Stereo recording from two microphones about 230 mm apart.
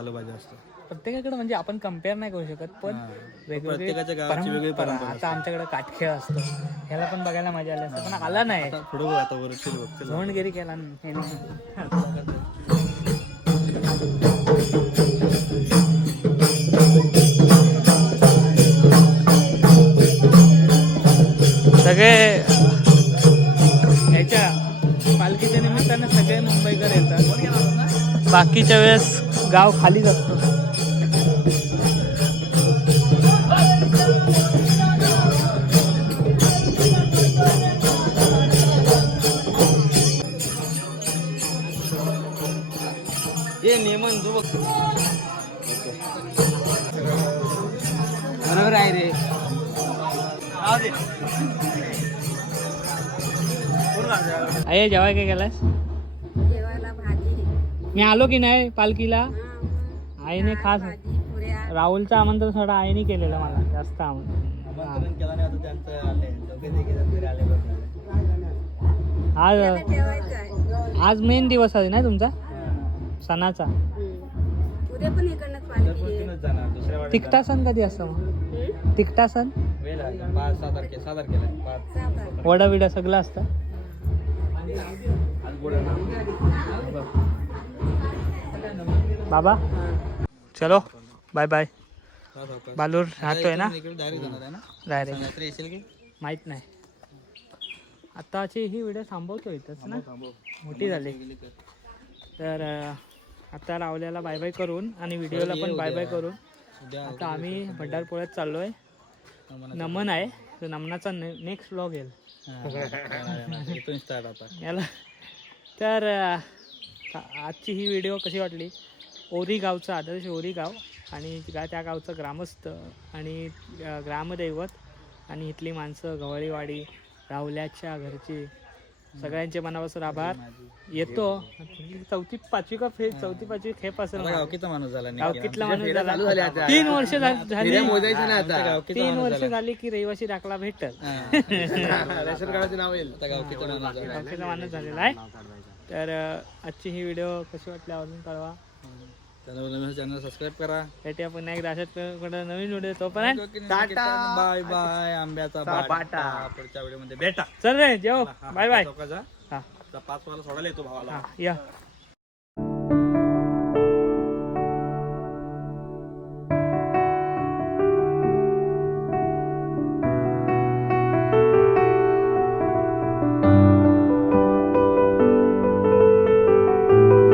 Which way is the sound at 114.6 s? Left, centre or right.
Centre.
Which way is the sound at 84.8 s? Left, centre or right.
Centre.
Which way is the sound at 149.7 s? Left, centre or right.
Left.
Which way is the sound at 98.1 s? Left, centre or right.
Centre.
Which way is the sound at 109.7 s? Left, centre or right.
Centre.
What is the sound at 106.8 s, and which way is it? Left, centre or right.
A man's voice, left.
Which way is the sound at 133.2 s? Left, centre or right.
Centre.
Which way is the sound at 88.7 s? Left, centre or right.
Centre.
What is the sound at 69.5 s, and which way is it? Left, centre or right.
Speech, right.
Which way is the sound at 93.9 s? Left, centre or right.
Left.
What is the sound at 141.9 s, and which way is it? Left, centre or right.
Speech, centre.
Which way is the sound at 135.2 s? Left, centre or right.
Centre.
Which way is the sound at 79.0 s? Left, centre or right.
Right.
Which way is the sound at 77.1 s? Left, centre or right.
Right.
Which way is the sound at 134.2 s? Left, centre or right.
Left.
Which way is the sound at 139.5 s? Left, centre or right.
Centre.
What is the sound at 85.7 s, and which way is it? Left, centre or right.
Speech, centre.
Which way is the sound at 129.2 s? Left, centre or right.
Centre.